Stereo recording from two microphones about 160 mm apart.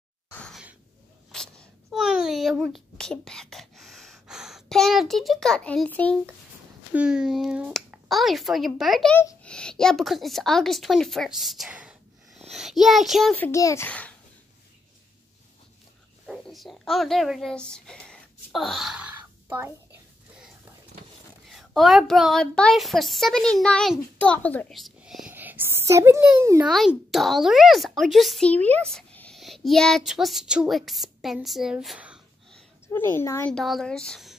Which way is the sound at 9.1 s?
20° left (ahead or behind).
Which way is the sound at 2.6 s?
5° left (ahead or behind).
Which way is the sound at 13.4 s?
20° left (ahead or behind).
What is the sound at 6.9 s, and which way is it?
Speech, 5° right (ahead or behind).